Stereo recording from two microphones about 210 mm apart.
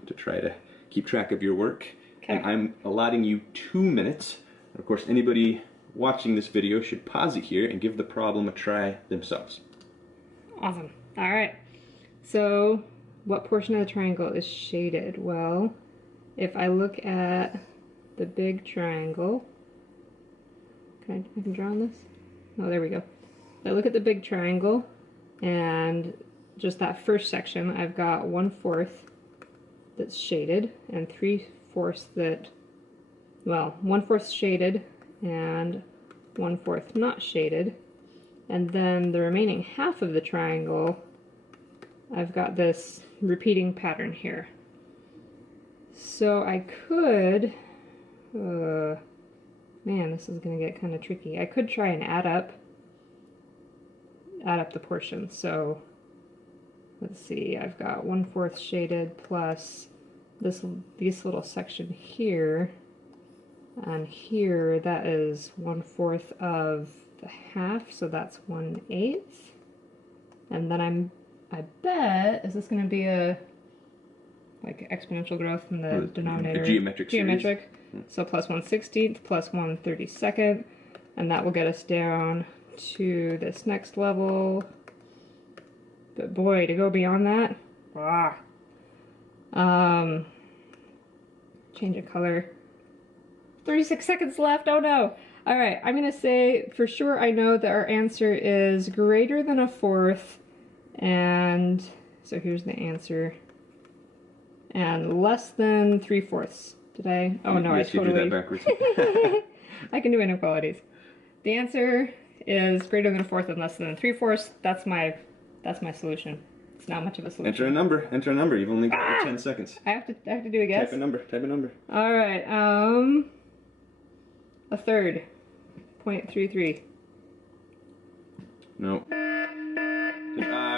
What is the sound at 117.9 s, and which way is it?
Speech, 50° left (ahead or behind).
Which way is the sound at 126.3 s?
55° left (ahead or behind).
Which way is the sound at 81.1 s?
55° left (ahead or behind).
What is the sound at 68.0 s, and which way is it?
Speech, 60° left (ahead or behind).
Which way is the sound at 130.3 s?
75° left (ahead or behind).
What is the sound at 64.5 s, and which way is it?
Speech, 55° left (ahead or behind).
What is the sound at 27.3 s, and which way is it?
A woman's voice, 55° left (ahead or behind).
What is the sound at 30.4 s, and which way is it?
A woman's voice, 60° left (ahead or behind).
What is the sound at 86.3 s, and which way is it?
Speech, 55° left (ahead or behind).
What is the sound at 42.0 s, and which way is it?
A woman's voice, 55° left (ahead or behind).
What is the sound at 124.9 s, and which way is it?
Speech, 55° left (ahead or behind).